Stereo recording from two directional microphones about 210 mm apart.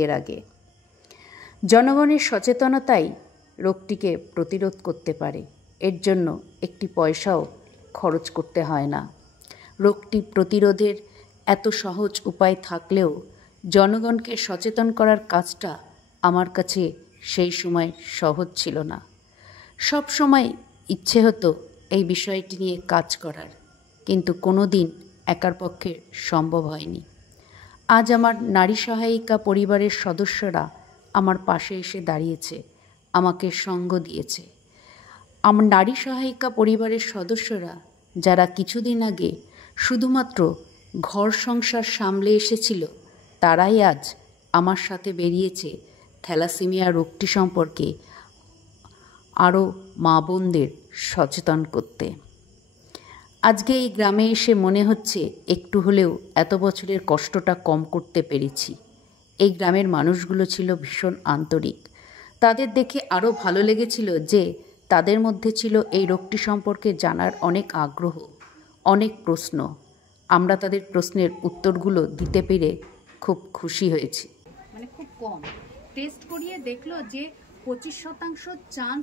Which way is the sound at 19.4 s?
25° left (ahead or behind).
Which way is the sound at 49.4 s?
25° left (ahead or behind).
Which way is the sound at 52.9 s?
25° left (ahead or behind).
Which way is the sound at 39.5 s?
25° left (ahead or behind).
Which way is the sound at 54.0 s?
25° left (ahead or behind).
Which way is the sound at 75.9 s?
5° left (ahead or behind).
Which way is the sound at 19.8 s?
25° left (ahead or behind).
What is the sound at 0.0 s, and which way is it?
A woman's voice, 15° left (ahead or behind).